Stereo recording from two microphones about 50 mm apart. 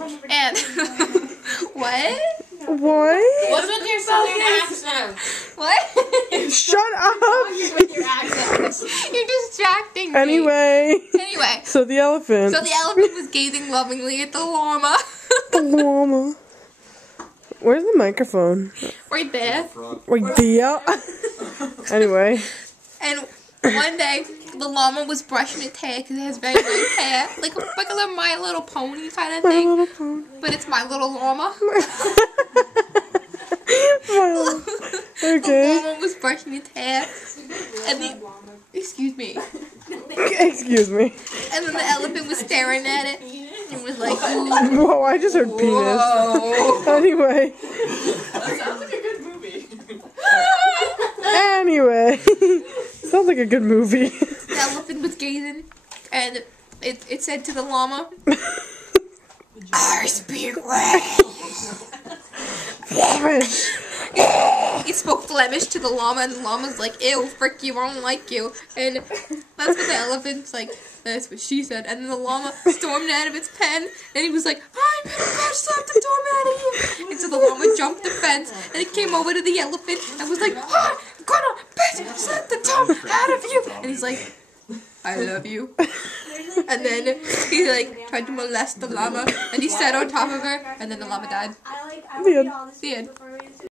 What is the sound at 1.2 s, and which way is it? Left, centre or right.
Chuckle, centre.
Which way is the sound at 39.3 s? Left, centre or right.
Left.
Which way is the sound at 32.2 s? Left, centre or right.
Left.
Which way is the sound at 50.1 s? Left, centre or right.
Centre.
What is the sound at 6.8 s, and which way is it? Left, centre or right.
Speech, left.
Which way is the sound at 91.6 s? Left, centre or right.
Left.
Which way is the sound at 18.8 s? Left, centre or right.
Left.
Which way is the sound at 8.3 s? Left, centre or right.
Left.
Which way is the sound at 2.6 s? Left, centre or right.
Left.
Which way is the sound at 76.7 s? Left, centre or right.
Left.